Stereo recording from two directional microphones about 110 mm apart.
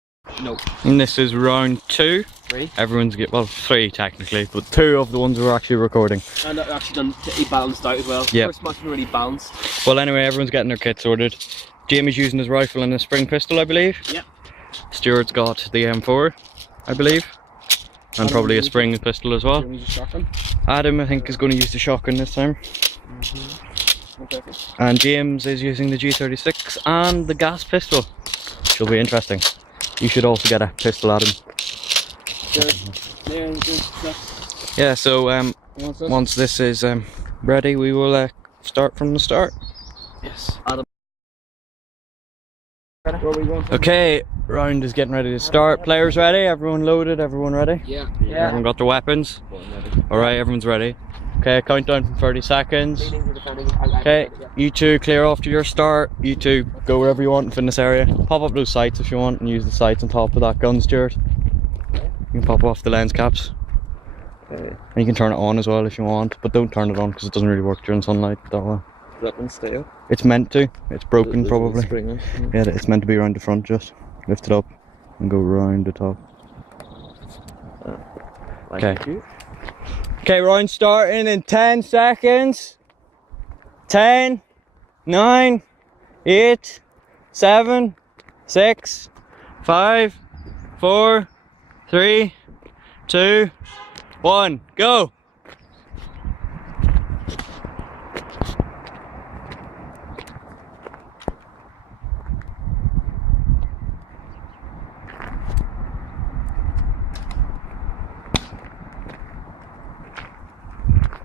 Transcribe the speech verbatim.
Nope. And this is round two. Three. Everyone's get well three technically, but two of the ones we're actually recording. And I've actually done he balanced out as well. Yeah. First match was really balanced. Well, anyway, everyone's getting their kit sorted. Jamie's using his rifle and a spring pistol, I believe. Yep. Stuart's got the M four, I believe, and probably a spring pistol as well. Adam, I think, is going to use the shotgun this time. Mm-hmm. Okay. And James is using the G thirty-six and the gas pistol. Which will be interesting. You should also get a pistol, Adam. Yeah, so um, once this is um, ready, we will uh, start from the start. Yes. Adam. Okay, round is getting ready to start. Players ready? Everyone loaded? Everyone ready? Yeah. yeah. Everyone got their weapons? Alright, everyone's ready. Okay, countdown from thirty seconds. Okay, you two clear off to your start. You two go wherever you want in this area. Pop up those sights if you want and use the sights on top of that gun, Stuart. You can pop off the lens caps. And you can turn it on as well if you want, but don't turn it on because it doesn't really work during sunlight that way. Does that one stay up? It's meant to. It's broken probably. Yeah, it's meant to be around the front just. Lift it up and go around the top. Okay. Okay, round starting in ten seconds. ten, nine, eight, seven, six, five, four, three, two, one, go!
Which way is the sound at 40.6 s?
25° left (ahead or behind).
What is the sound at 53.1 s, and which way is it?
Speech, 50° left (ahead or behind).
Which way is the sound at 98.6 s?
45° left (ahead or behind).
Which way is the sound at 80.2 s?
30° right (ahead or behind).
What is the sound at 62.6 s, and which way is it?
Speech, 5° right (ahead or behind).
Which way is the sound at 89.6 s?
10° right (ahead or behind).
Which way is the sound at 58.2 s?
10° right (ahead or behind).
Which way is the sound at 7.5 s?
30° left (ahead or behind).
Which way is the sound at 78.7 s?
25° right (ahead or behind).